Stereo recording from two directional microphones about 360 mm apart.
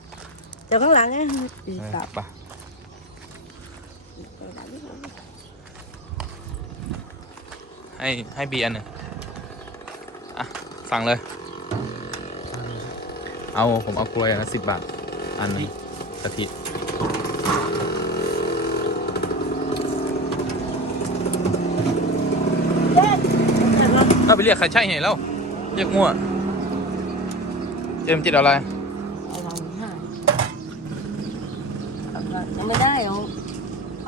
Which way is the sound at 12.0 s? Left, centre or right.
Centre.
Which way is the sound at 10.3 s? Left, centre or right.
Centre.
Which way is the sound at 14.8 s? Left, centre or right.
Left.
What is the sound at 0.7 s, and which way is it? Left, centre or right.
Speech, centre.